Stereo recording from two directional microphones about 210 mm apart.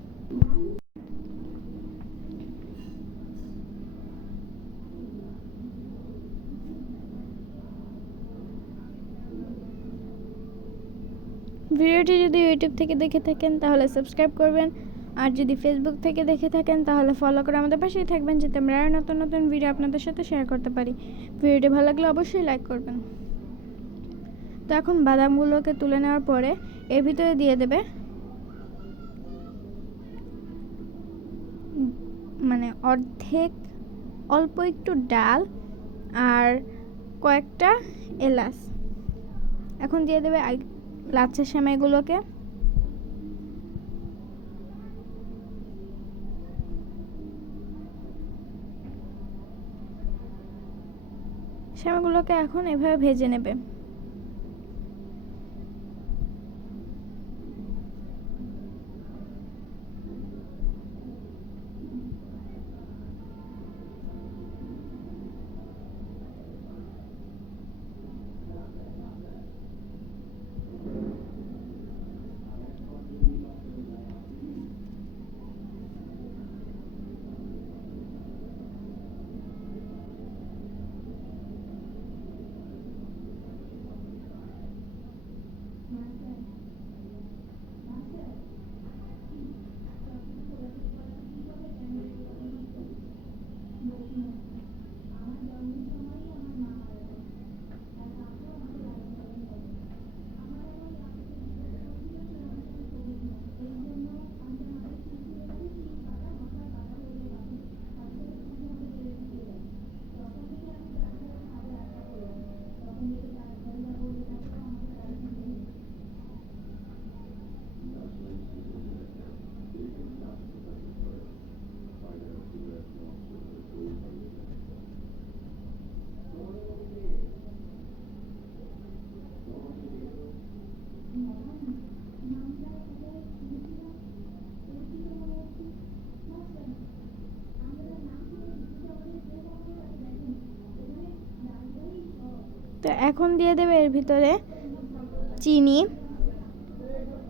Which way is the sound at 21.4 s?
55° right (ahead or behind).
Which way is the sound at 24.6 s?
50° right (ahead or behind).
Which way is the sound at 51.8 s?
55° right (ahead or behind).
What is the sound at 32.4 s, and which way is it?
A woman's voice, 55° right (ahead or behind).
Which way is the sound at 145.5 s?
55° right (ahead or behind).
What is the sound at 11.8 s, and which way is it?
A woman's voice, 60° right (ahead or behind).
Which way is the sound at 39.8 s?
55° right (ahead or behind).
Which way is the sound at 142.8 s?
55° right (ahead or behind).